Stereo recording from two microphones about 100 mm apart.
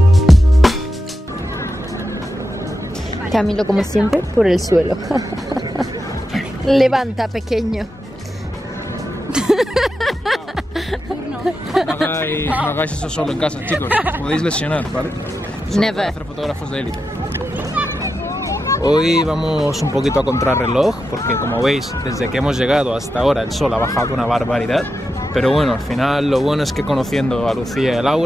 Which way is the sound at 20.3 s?
30° left (ahead or behind).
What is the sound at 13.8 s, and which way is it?
Speech, 15° right (ahead or behind).